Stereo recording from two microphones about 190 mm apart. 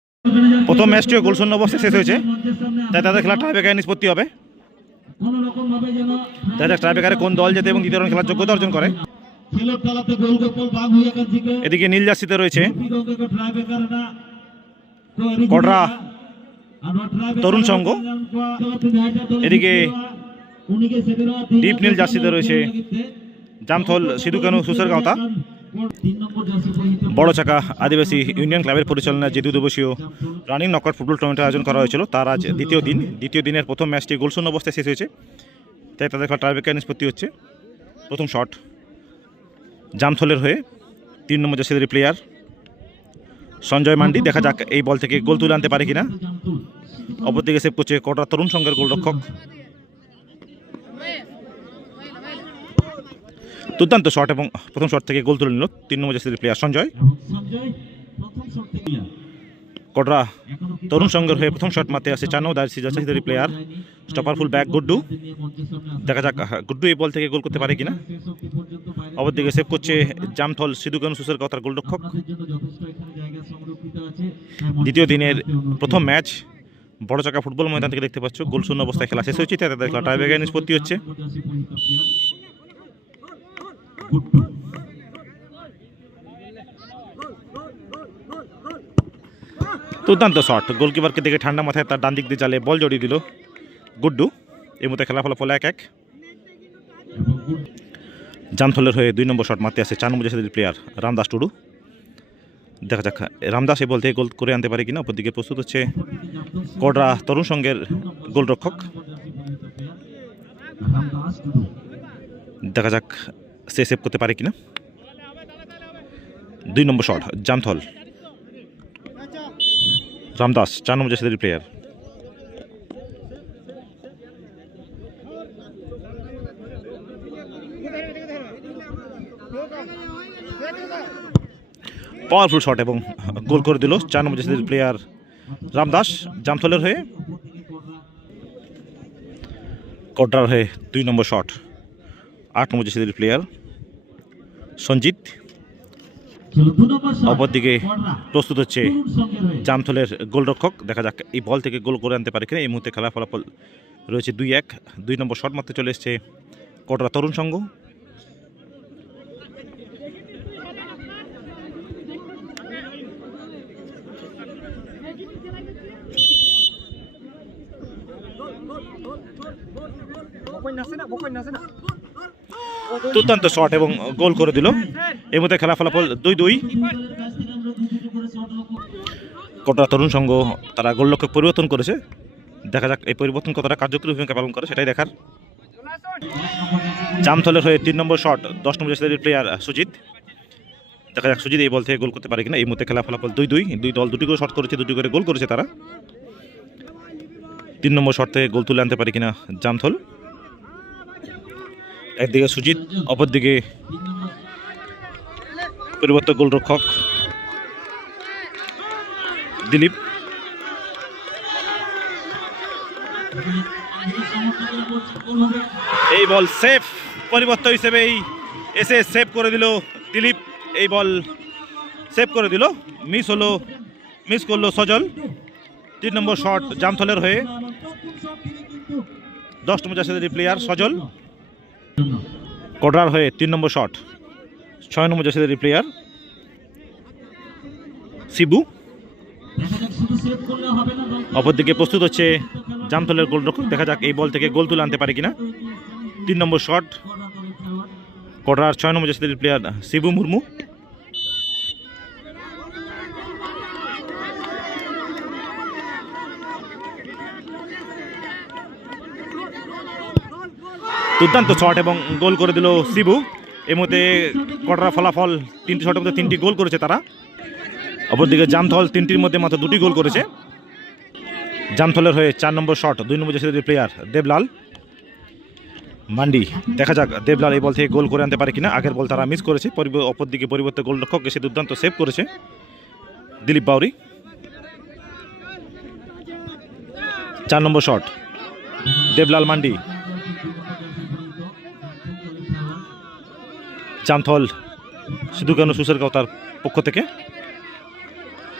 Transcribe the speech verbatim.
প্রথম ম্যাচটিও গোলশূন্য অবস্থায় শেষ হয়েছে, তাই তাদের খেলা টাইব্রেকারে নিষ্পত্তি হবে। তাদের টাইব্রেকারে কোন দল যেতে এবং দ্বিতীয় রাউন্ড খেলার যোগ্যতা অর্জন করে। এদিকে নীল জার্সিতে রয়েছে কটরা তরুণ সংঘ, এদিকে ডিপ নীল জার্সিতে রয়েছে জামথল সিধুকানু সুসেরগাঁওতা। বড় চাকা আদিবাসী ইউনিয়ন ক্লাবের পরিচালনায় যে দু দিবসীয় রানিং নকআউট ফুটবল টুর্নামেন্টের আয়োজন করা হয়েছিল, তার আজ দ্বিতীয় দিন। দ্বিতীয় দিনের প্রথম ম্যাচটি গোলশূন্য অবস্থায় শেষ হয়েছে, তাই তাদের খেলা টাইব্রেকারে নিষ্পত্তি হচ্ছে। প্রথম শট জামথলের হয়ে তিন নম্বর জার্সির প্লেয়ার সঞ্জয় মান্ডি, দেখা যাক এই বল থেকে গোল তুলে আনতে পারে কিনা। অপরদিকে সেভ করছে কটরা তরুণ সংঘের গোলরক্ষক। দুর্দান্ত শট এবং প্রথম শট থেকে গোল তুলে নিল তিন নম্বর জার্সির প্লেয়ার সঞ্জয়। কটরা তরুণ সংঘের হয়ে প্রথম শট মারতে আসে চার নম্বর জার্সির player stopper full back Guddu, দেখা যাক গুড্ডু এই বল থেকে গোল করতে পারে কিনা। অপরদিকে সেভ করছে জামথল সিধুকানু সুসেরগাঁওতার গোলরক্ষক। দ্বিতীয় দিনের প্রথম ম্যাচ বড় চাকা ফুটবল ময়দান থেকে দেখতে পাচ্ছ গোলশূন্য অবস্থায় খেলা শেষ হয়েছে, তাই তাদের খেলা টাইব্রেকারে নিষ্পত্তি হচ্ছে। দুর্দান্ত শট, গোলকিপারকে দেখে ঠান্ডা মাথায় তার ডান দিক দিয়ে জালে বল জড়িয়ে দিল গুড্ডু। এই মধ্যে খেলা ফলাফল এক এক। জামথলের হয়ে দুই নম্বর শট মারতে আসে চার নম্বর জার্সির প্লেয়ার রামদাস টুডু, দেখা যাক রামদাস এই বল থেকে গোল করে আনতে পারে কিনা। অপরদিকে প্রস্তুত হচ্ছে কটরা তরুণ সংঘের গোলরক্ষক, দেখা যাক সে সেভ করতে পারে কিনা। দুই নম্বর শট জামথল রামদাস চার নম্বর জার্সির প্লেয়ার। পাওয়ারফুল শট এবং গোল করে দিল চার নম্বর জার্সির প্লেয়ার রামদাস জামথলের হয়ে। কটরার হয়ে দুই নম্বর শট আট নম্বর জার্সির প্লেয়ার সঞ্জিত। অপরদিকে প্রস্তুত হচ্ছে জামথলের গোলরক্ষক, দেখা যাক এই বল থেকে গোল করে আনতে পারে কিনা। এই মুহূর্তে খেলা ফলাফল রয়েছে দুই এক। দুই নম্বর শট মারতে চলে এসছে কটরা তরুণ সংঘ। দুর্দান্ত শট এবং গোল করে দিল। এই মধ্যে খেলা ফলাফল দুই দুই। কটরা তরুণ সংঘ তারা গোলরক্ষক পরিবর্তন করেছে, দেখা যাক এই পরিবর্তন কতটা কার্যকরী ভূমিকা পালন করে সেটাই দেখার। জামথলের হয়ে তিন নম্বর শট দশ নম্বর জার্সির প্লেয়ার সুজিত, দেখা যাক সুজিত এই বল থেকে গোল করতে পারে কিনা। এই মুহূর্তে খেলা ফলাফল দুই দুই। দুই দল দুটি করে শট করেছে, দুটি করে গোল করেছে তারা। তিন নম্বর শট থেকে গোল তুলে আনতে পারে কিনা জামথল। একদিকে সুজিত, অপরদিকে পরিবর্তক গোলরক্ষক দিলীপ। এই বল সেফ, পরিবর্তন হিসেবেই এসে সেভ করে দিল দিলীপ। এই বল সেভ করে দিল, মিস হলো মিস করলো সজল। তিন নম্বর শট জামথলের হয়ে দশ নম্বর জার্সির প্লেয়ার সজল। কটরার হয়ে তিন নম্বর শট ছয় নম্বর জার্সির প্লেয়ার শিবু। অপরদিকে প্রস্তুত হচ্ছে জামথলের গোলরক্ষক, দেখা যাক এই বল থেকে গোল তুলে আনতে পারে কিনা। তিন নম্বর শট কটরার ছয় নম্বর জার্সির প্লেয়ার শিবু মুর্মু। দুর্দান্ত শট এবং গোল করে দিল শিবু। এর মধ্যে কটরা ফলাফল তিনটি শটের মধ্যে তিনটি গোল করেছে তারা। অপরদিকে জামথল তিনটির মধ্যে মাত্র দুটি গোল করেছে। জামথলের হয়ে চার নম্বর শট দুই নম্বর জার্সির প্লেয়ার দেবলাল মান্ডি, দেখা যাক দেবলাল এই বল থেকে গোল করে আনতে পারে কিনা। আগের বল তারা মিস করেছে। অপরদিকে পরিবর্তে গোলরক্ষক এসে দুর্দান্ত সেভ করেছে দিলীপ বাউরি। চার নম্বর শট দেবলাল মান্ডি। জামথল সিধুকানু সুসেরগাঁওতার পক্ষ থেকে।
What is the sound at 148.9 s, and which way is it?
A man's voice, 45° right (ahead or behind).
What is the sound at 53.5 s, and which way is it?
Speech, 5° right (ahead or behind).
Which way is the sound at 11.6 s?
Centre (ahead or behind).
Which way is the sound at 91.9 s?
5° right (ahead or behind).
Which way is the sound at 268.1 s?
15° right (ahead or behind).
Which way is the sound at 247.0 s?
50° right (ahead or behind).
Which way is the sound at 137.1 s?
35° right (ahead or behind).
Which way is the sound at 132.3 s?
5° right (ahead or behind).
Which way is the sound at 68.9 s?
45° right (ahead or behind).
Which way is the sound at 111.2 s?
40° right (ahead or behind).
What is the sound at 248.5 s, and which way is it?
A man's voice, 5° right (ahead or behind).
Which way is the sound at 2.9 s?
5° right (ahead or behind).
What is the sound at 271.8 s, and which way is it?
A man's voice, 5° right (ahead or behind).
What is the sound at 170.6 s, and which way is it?
Speech, 10° right (ahead or behind).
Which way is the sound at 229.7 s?
5° right (ahead or behind).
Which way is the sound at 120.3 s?
5° left (ahead or behind).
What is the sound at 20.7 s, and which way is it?
A man's voice, 30° right (ahead or behind).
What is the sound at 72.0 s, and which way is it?
A man's voice, 40° right (ahead or behind).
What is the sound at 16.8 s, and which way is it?
A man's voice, 30° left (ahead or behind).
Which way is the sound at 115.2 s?
65° left (ahead or behind).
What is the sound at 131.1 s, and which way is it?
Fireworks, 20° left (ahead or behind).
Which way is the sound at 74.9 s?
Centre (ahead or behind).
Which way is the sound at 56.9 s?
50° right (ahead or behind).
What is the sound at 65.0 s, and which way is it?
A man's voice, 40° right (ahead or behind).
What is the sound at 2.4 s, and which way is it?
A man's voice, 45° right (ahead or behind).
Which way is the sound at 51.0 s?
65° left (ahead or behind).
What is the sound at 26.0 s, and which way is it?
Speech, 45° right (ahead or behind).